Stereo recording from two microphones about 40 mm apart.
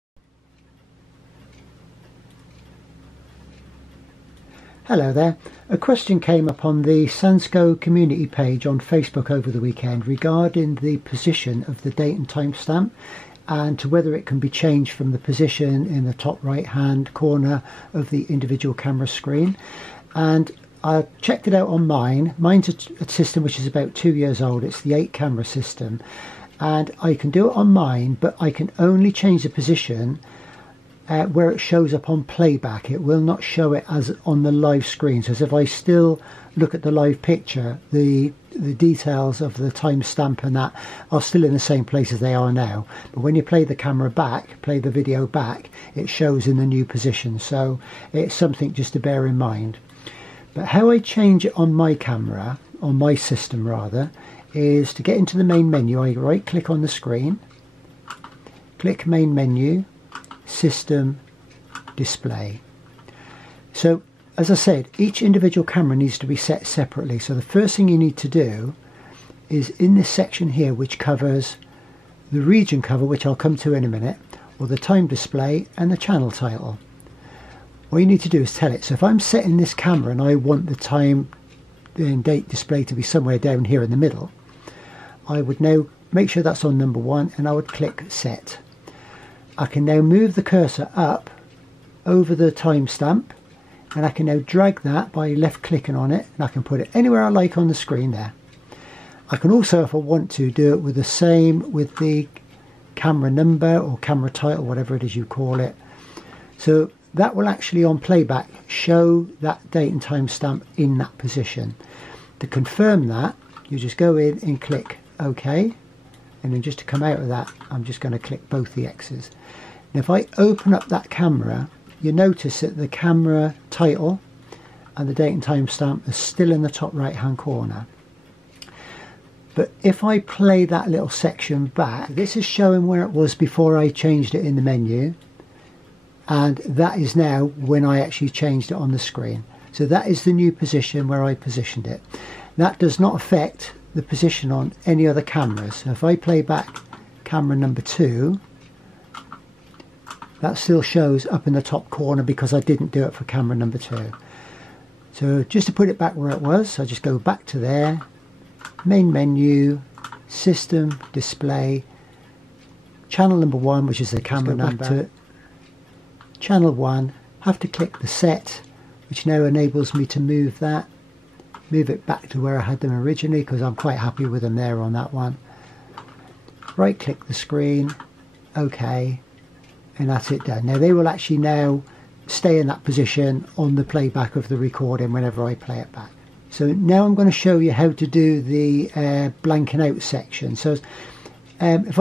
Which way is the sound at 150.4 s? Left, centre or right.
Left.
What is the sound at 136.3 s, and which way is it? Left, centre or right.
Speech, left.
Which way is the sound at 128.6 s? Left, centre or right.
Left.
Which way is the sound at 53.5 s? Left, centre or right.
Centre.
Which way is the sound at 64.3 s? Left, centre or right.
Left.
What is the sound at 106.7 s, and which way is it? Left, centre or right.
Speech, left.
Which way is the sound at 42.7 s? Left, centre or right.
Left.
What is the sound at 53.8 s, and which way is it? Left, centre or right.
Speech, left.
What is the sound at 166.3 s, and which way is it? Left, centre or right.
Speech, left.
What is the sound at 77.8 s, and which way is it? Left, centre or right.
Speech, left.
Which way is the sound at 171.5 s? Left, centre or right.
Left.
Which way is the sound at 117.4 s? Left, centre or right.
Centre.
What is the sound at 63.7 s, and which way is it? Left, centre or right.
Speech, left.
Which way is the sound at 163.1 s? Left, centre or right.
Left.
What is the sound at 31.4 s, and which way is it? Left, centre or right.
Speech, left.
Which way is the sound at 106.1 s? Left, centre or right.
Left.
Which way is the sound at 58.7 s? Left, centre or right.
Left.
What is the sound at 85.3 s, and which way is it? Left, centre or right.
Speech, left.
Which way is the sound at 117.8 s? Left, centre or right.
Left.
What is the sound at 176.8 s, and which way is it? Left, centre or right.
Speech, left.